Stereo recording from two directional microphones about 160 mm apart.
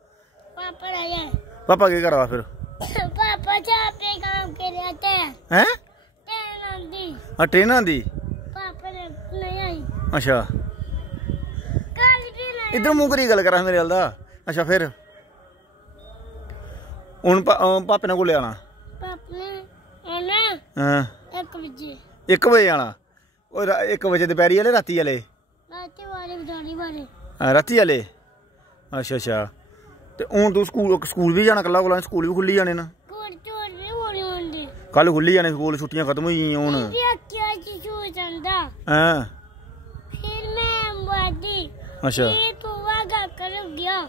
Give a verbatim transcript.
पापा आया। पापा क्या कर रहा फिर? पापा जहाँ पे काम कर रहे थे। हैं? ट्रेन आंधी। हाँ ट्रेन आंधी। पापा ने नहीं आई। अच्छा। कल भी नहीं। इधर मुँह करी गल करा मेरे वाला। अच्छा फिर? उन पा, पापे ने को ले आना। पापा ने आना। हाँ। एक बजे। एक बजे आना। और एक बजे दोपहरी वाले राती वाले? राती वाले बजाने वाले। हाँ राती वाले। अच्छा अच्छा। ते हूँ तू स्कूल स्कूल भी जाना कल्ला कोला? स्कूल भी खुल्ली जाने ना? कल खुल्ली जाने स्कूल, छुट्टियां खत्म हुई हूँ। हाँ। फिर मैं अच्छा।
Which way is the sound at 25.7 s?
25° left (ahead or behind).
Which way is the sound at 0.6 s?
30° left (ahead or behind).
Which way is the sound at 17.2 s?
25° left (ahead or behind).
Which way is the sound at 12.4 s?
30° left (ahead or behind).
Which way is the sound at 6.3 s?
30° left (ahead or behind).